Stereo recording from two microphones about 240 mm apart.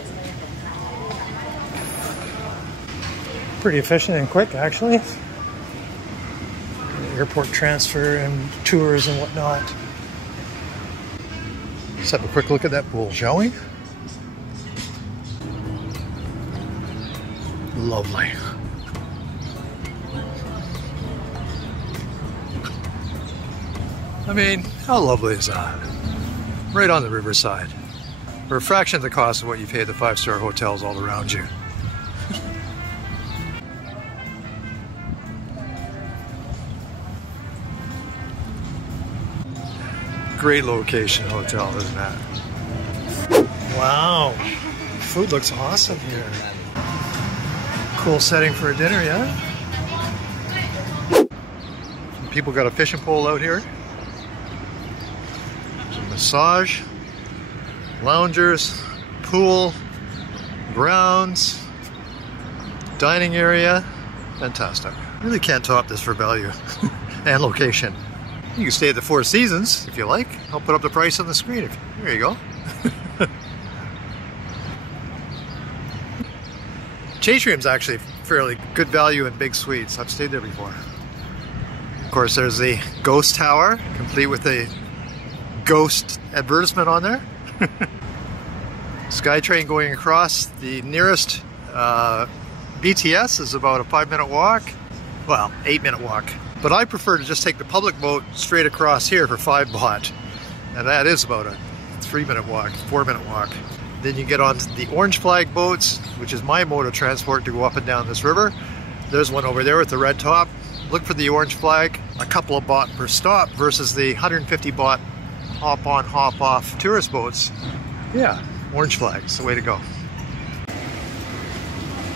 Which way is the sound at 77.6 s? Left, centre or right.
Right.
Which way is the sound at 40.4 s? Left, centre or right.
Centre.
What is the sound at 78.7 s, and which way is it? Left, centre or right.
Speech, centre.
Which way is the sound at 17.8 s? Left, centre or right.
Centre.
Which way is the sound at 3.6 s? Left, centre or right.
Centre.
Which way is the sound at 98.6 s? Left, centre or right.
Right.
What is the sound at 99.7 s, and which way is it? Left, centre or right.
Speech, centre.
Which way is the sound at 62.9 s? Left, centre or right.
Centre.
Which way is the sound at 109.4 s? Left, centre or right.
Right.